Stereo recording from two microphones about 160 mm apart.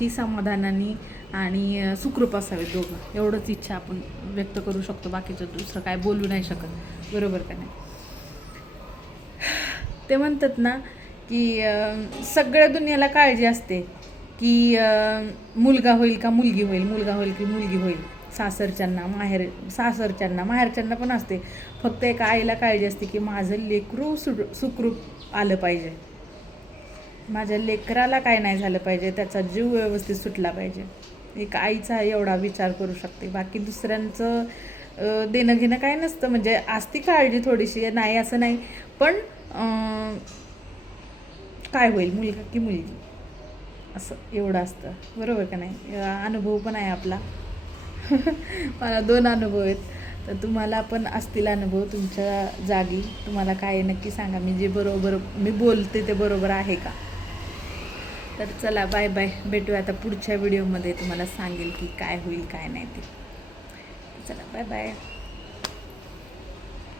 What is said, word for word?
ती समाधानाने आणि सुखरूप असावे दोघं, एवढंच इच्छा आपण व्यक्त करू शकतो. बाकीचं दुसरं काय बोलू नाही शकत, बरोबर का नाही. ते म्हणतात ना की सगळ्या दुनियाला काळजी असते की मुलगा होईल का मुलगी होईल, मुलगा होईल की मुलगी होईल. सासरच्यांना माहेर सासरच्यांना माहेरच्यांना पण असते. फक्त एका आईला काळजी असते की माझं लेकरू सु सुखरूप आलं पाहिजे, माझ्या लेकराला काय नाही झालं पाहिजे, त्याचा जीव व्यवस्थित सुटला पाहिजे. एक आईचा एवढा विचार करू शकते. बाकी दुसऱ्यांचं देणं घेणं काय नसतं. म्हणजे असती काळजी थोडीशी, नाही असं नाही, पण काय होईल मुलगा की मुलगी असं एवढं असतं, बरोबर का नाही. अनुभव पण आहे आपला. मला दोन अनुभव आहेत, तर तुम्हाला पण असतील अनुभव तुमच्या जागी. तुम्हाला काय नक्की सांगा, मी जे बरोबर मी बोलते ते बरोबर आहे का. तर चला बाय बाय, भेटूया आता पुढच्या व्हिडिओमध्ये. तुम्हाला सांगेल की काय होईल काय नाही ते. चला बाय बाय.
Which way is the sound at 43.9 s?
15° right (ahead or behind).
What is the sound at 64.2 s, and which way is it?
Speech, 10° right (ahead or behind).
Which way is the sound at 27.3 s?
15° right (ahead or behind).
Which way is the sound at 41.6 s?
15° right (ahead or behind).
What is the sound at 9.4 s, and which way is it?
Gasp, 10° right (ahead or behind).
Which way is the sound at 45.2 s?
15° right (ahead or behind).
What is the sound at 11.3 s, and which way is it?
Speech, 15° right (ahead or behind).